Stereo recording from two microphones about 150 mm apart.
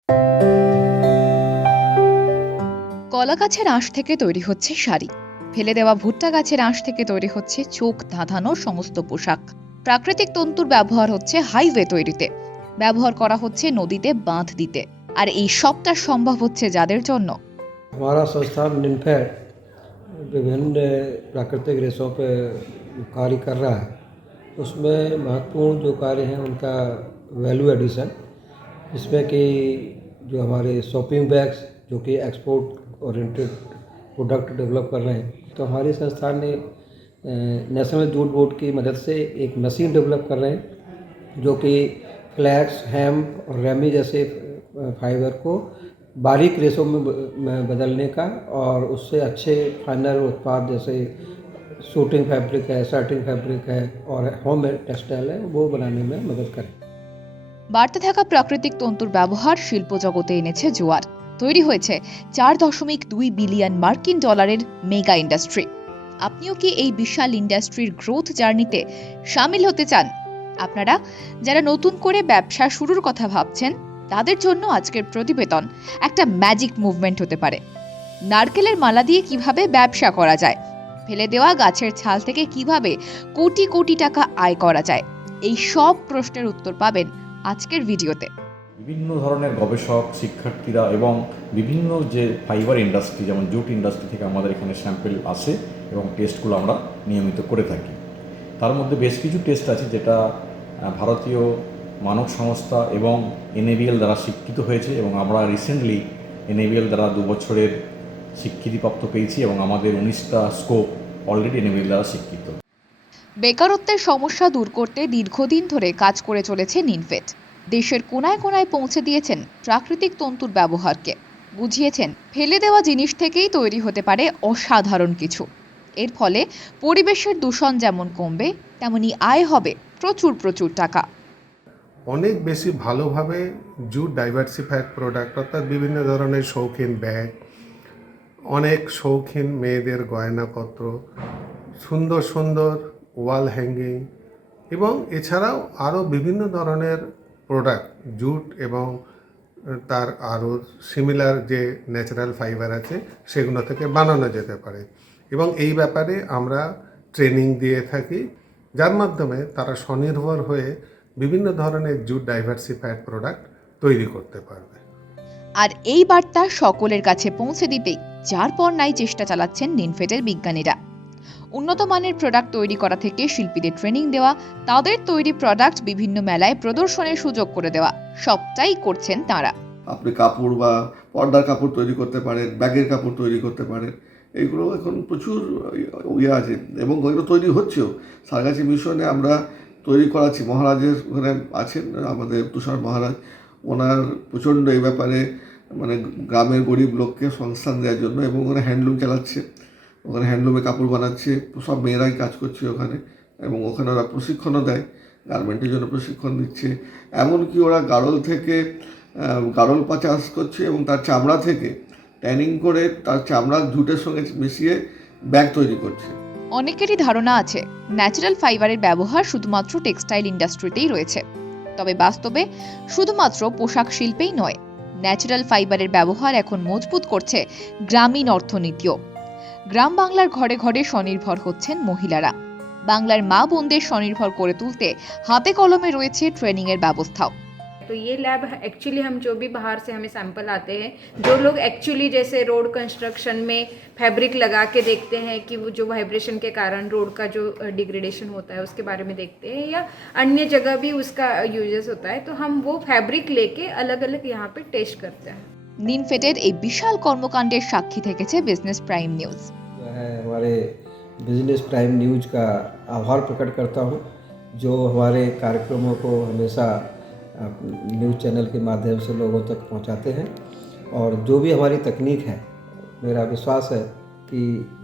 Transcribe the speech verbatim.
কলা গাছের আঁশ থেকে তৈরি হচ্ছে শাড়ি, ফেলে দেওয়া ভুট্টা গাছের আঁশ থেকে তৈরি হচ্ছে চোখ ধাঁধানো সমস্ত পোশাক। প্রাকৃতিক তন্তুর ব্যবহার হচ্ছে হাইওয়ে তৈরিতে, ব্যবহার করা হচ্ছে নদীতে বাঁধ দিতে, আর এই সবটা সম্ভব হচ্ছে যাদের জন্য। हमारा संस्थान निम्फेड विभिन्न प्राकृतिक रेशों पे कार्य कर रहा है। उसमें महत्वपूर्ण जो कार्य हैं उनका वैल्यू एडिशन, जिसमें कि जो हमारे शॉपिंग बैग्स जो कि एक्सपोर्ट ओरिएंटेड प्रोडक्ट डेवलप कर रहे हैं, तो हमारी संस्थान ने नेशनल जूट बोर्ड की मदद से एक मशीन डेवलप कर रहे हैं जो कि फ्लैक्स, हेम्प और रेमी जैसे फाइबर को बारीक रेशों में बदलने का और उससे अच्छे फाइनल उत्पाद जैसे सूटिंग फैब्रिक है, सर्टिंग फैब्रिक है और होम टेक्सटाइल है, वो बनाने में मदद करें। বাড়তে থাকা প্রাকৃতিক তন্তুর ব্যবহার শিল্প জগতে এনেছে জোয়ার। তৈরি হয়েছে চার দশমিক দুই বিলিয়ন মার্কিন ডলারের মেগা ইন্ডাস্ট্রি। আপনিও কি এই বিশাল ইন্ডাস্ট্রির গ্রোথ জার্নিতে শামিল হতে চান? আপনারা যারা নতুন করে ব্যবসা শুরুর কথা ভাবছেন, তাদের জন্য আজকের প্রতিবেদন একটা ম্যাজিক মুভমেন্ট হতে পারে। নারকেলের মালা দিয়ে কিভাবে ব্যবসা করা যায়, ফেলে দেওয়া গাছের ছাল থেকে কিভাবে কোটি কোটি টাকা আয় করা যায়, এই সব প্রশ্নের উত্তর পাবেন আজকের ভিডিওতে। বিভিন্ন ধরনের গবেষক, শিক্ষার্থীরা এবং বিভিন্ন যে ফাইবার ইন্ডাস্ট্রি যেমন জুট ইন্ডাস্ট্রি থেকে আমাদের এখানে স্যাম্পেল আসে এবং টেস্টগুলো আমরা নিয়মিত করে থাকি। তার মধ্যে বেশ কিছু টেস্ট আছে যেটা ভারতীয় মানক সংস্থা এবং এনএবিএল দ্বারা স্বীকৃত হয়েছে, এবং আমরা রিসেন্টলি এনএবিএল দ্বারা দু বছরের স্বীকৃতিপ্রাপ্ত পেয়েছি এবং আমাদের উনিশটা স্কোপ অলরেডি এনএবিএল দ্বারা স্বীকৃত। বেকারত্বের সমস্যা দূর করতে দীর্ঘদিন ধরে কাজ করে চলেছে নিমফেড। দেশের কোনায় কোনায় পৌঁছে দিয়েছেন প্রাকৃতিক তন্তুর ব্যবহারকে, বুঝিয়েছেন ফেলে দেওয়া জিনিস থেকেই তৈরি হতে পারে অসাধারণ কিছু। এর ফলে পরিবেশের দূষণ যেমন কমবে, তেমনি আয় হবে প্রচুর প্রচুর টাকা। অনেক বেশি ভালোভাবে জুট ডাইভার্সিফাইড প্রোডাক্ট অর্থাৎ বিভিন্ন ধরনের শৌখিন ব্যাগ, অনেক শৌখিন মেয়েদের গয়নাপত্র, সুন্দর সুন্দর ওয়াল হ্যাঙ্গিং এবং এছাড়াও আরও বিভিন্ন ধরনের প্রোডাক্ট জুট এবং তার আরও সিমিলার যে ন্যাচারাল ফাইবার আছে সেগুলো থেকে বানানো যেতে পারে, এবং এই ব্যাপারে আমরা ট্রেনিং দিয়ে থাকি, যার মাধ্যমে তারা স্বনির্ভর হয়ে বিভিন্ন ধরনের জুট ডাইভার্সিফাইড প্রোডাক্ট তৈরি করতে পারবে। আর এই বার্তা সকলের কাছে পৌঁছে দিতেই যার পর নাই চেষ্টা চালাচ্ছেন নিমফেডের বিজ্ঞানীরা। উন্নত মানের প্রোডাক্ট তৈরি করা থেকে শিল্পীদের ট্রেনিং দেওয়া, তাদের তৈরি প্রোডাক্ট বিভিন্ন মেলায় প্রদর্শনের সুযোগ করে দেওয়া, সবটাই করছেন তারা। আপনি কাপড় বা পর্দার কাপড় তৈরি করতে পারেন, ব্যাগের কাপড় তৈরি করতে পারেন, এইগুলো এখন প্রচুর ইয়ে আছে এবং ওইগুলো তৈরি হচ্ছেও। সারগাছি মিশনে আমরা তৈরি করাচ্ছি, মহারাজের ওখানে আছেন আমাদের তুষার মহারাজ, ওনার প্রচণ্ড এই ব্যাপারে মানে গ্রামের গরিব লোককে সংস্থান দেওয়ার জন্য, এবং ওখানে হ্যান্ডলুম চালাচ্ছে, ওখানে হ্যান্ডলুমে কাপড় বানাচ্ছে, সব মেয়েরাই কাজ করছে ওখানে, এবং ওখানে ওরা প্রশিক্ষণও দেয়, গার্মেন্টের জন্য প্রশিক্ষণ দিচ্ছে। এমনকি ওরা গাড়ল থেকে গাড়ল পা চাষ করছে এবং তার চামড়া থেকে ট্যানিং করে তার চামড়া জুটের সঙ্গে মিশিয়ে ব্যাগ তৈরি করছে। অনেকেরই ধারণা আছে ন্যাচারাল ফাইবারের ব্যবহার শুধুমাত্র টেক্সটাইল ইন্ডাস্ট্রিতেই রয়েছে, তবে বাস্তবে শুধুমাত্র পোশাক শিল্পেই নয়, ন্যাচারাল ফাইবারের ব্যবহার এখন মজবুত করছে গ্রামীণ অর্থনীতিও। গ্রাম বাংলার ঘরে ঘরে স্বনির্ভর হচ্ছেন মহিলারা। বাংলার মা বোনদের স্বনির্ভর করে তুলতে হাতে কলমে রয়েছে ট্রেনিং এর ব্যবস্থাও। तो ये लैब एक्चुअली हम जो भी बाहर से हमें सैंपल आते हैं, जो लोग एक्चुअली जैसे रोड कंस्ट्रक्शन में फैब्रिक लगा के देखते हैं कि वो जो वाइब्रेशन के कारण रोड का जो डिग्रेडेशन होता है उसके बारे में देखते हैं, या अन्य जगह भी उसका यूजेस होता है, तो हम वो फैब्रिक लेके अलग अलग यहाँ पे टेस्ट करते हैं। निमफेडेर এই বিশাল কর্মকাণ্ডের সাক্ষী থেকেছে বিজনেস প্রাইম নিউজ। हमारे बिजनेस प्राइम न्यूज का आभार प्रकट करता हूँ, जो हमारे कार्यक्रमों को हमेशा न्यूज़ चैनल के माध्यम से लोगों तक पहुंचाते हैं, और जो भी हमारी तकनीक है, मेरा विश्वास है कि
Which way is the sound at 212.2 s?
20° left (ahead or behind).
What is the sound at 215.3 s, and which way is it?
Speech, 15° left (ahead or behind).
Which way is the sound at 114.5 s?
Centre (ahead or behind).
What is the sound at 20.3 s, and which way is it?
Speech, 5° left (ahead or behind).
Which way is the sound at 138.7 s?
10° right (ahead or behind).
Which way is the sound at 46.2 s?
5° left (ahead or behind).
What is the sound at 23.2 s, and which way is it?
Speech, centre (ahead or behind).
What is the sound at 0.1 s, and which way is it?
Music, centre (ahead or behind).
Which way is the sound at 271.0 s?
Centre (ahead or behind).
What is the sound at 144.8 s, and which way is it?
Speech, 5° right (ahead or behind).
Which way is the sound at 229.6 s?
Centre (ahead or behind).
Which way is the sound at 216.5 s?
Centre (ahead or behind).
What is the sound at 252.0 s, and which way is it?
A woman's voice, 20° left (ahead or behind).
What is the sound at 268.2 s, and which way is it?
A woman's voice, centre (ahead or behind).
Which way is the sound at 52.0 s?
5° left (ahead or behind).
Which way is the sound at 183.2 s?
15° left (ahead or behind).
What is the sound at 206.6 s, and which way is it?
Speech, 15° left (ahead or behind).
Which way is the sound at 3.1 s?
Centre (ahead or behind).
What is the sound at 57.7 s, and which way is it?
A woman's voice, centre (ahead or behind).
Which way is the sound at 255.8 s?
Centre (ahead or behind).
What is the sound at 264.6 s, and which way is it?
A woman's voice, 5° right (ahead or behind).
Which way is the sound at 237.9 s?
15° left (ahead or behind).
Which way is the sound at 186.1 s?
15° left (ahead or behind).